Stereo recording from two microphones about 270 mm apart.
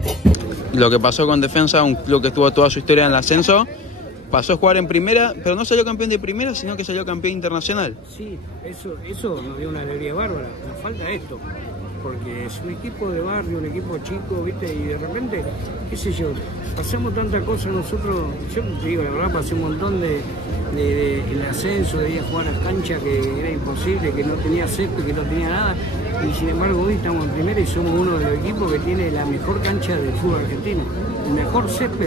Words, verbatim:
Lo que pasó con Defensa, un club que estuvo toda su historia en el ascenso, pasó a jugar en primera, pero no salió campeón de primera, sino que salió campeón internacional. Sí, eso, eso nos dio una alegría bárbara. Nos falta esto, porque es un equipo de barrio, un equipo chico, ¿viste? Y de repente, qué sé yo, pasamos tantas cosas nosotros. Yo te digo, la verdad, pasé un montón de, de, de el ascenso, de ir a jugar a las canchas que era imposible, que no tenía césped, que no tenía nada. Y sin embargo, hoy estamos en primera y somos uno de los equipos que tiene la mejor cancha del fútbol argentino, el mejor césped.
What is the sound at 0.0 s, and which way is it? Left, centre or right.
Music, centre.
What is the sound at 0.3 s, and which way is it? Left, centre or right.
A man's voice, left.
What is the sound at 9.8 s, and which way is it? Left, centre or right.
A man's voice, left.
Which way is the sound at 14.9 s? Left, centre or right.
Left.